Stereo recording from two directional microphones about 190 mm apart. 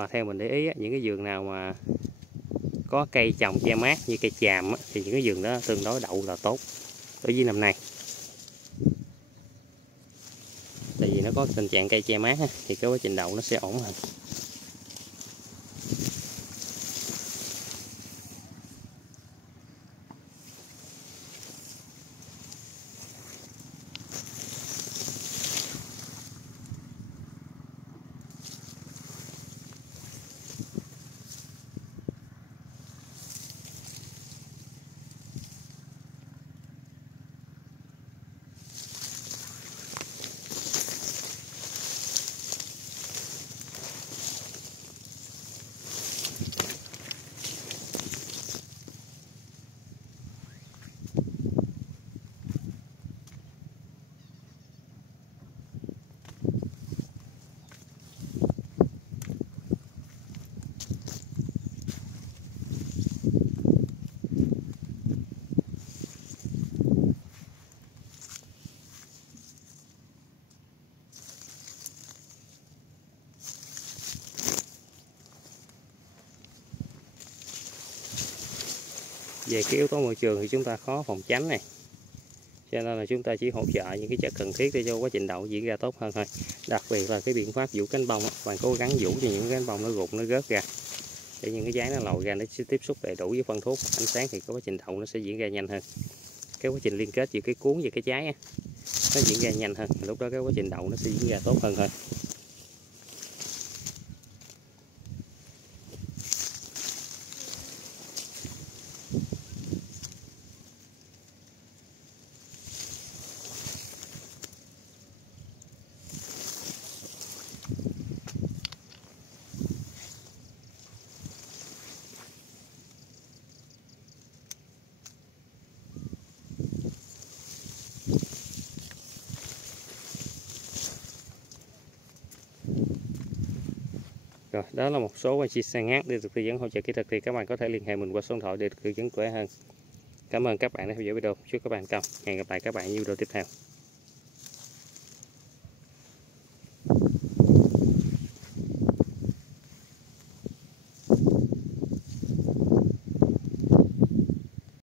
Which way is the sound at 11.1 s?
25° right (ahead or behind).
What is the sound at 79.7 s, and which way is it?
Speech, 15° right (ahead or behind).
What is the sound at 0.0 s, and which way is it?
Speech, 10° right (ahead or behind).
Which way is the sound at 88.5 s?
25° right (ahead or behind).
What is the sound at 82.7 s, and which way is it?
Speech, 10° right (ahead or behind).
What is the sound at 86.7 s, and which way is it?
Speech, 20° right (ahead or behind).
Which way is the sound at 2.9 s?
10° right (ahead or behind).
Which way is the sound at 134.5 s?
10° right (ahead or behind).